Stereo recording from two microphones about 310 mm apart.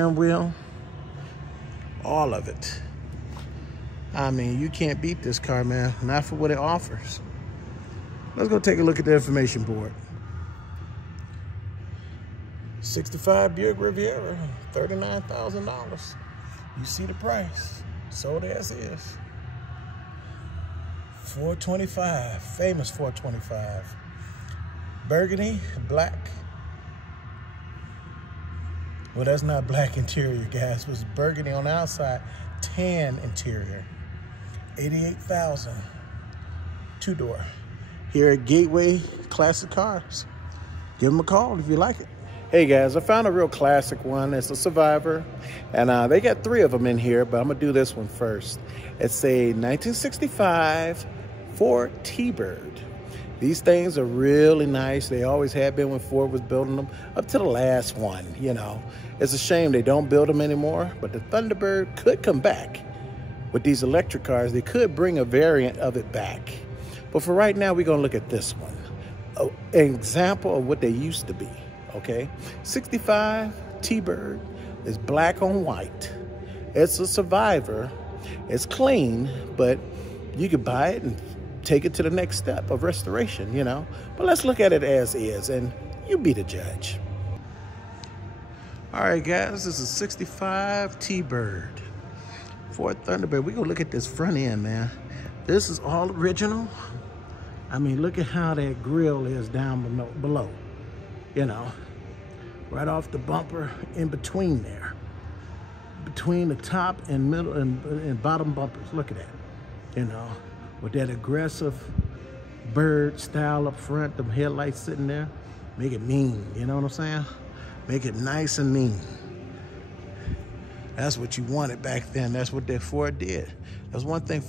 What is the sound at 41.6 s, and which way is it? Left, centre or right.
Speech, centre.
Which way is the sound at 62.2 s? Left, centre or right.
Centre.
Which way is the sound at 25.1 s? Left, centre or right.
Centre.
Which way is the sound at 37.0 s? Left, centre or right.
Centre.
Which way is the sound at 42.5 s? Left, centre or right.
Centre.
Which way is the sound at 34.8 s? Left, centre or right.
Centre.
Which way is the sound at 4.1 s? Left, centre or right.
Centre.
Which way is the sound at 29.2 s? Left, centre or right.
Centre.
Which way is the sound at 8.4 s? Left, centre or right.
Centre.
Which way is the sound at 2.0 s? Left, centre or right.
Centre.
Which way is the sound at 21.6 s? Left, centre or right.
Centre.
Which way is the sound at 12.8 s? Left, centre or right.
Centre.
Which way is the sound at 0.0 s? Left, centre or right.
Centre.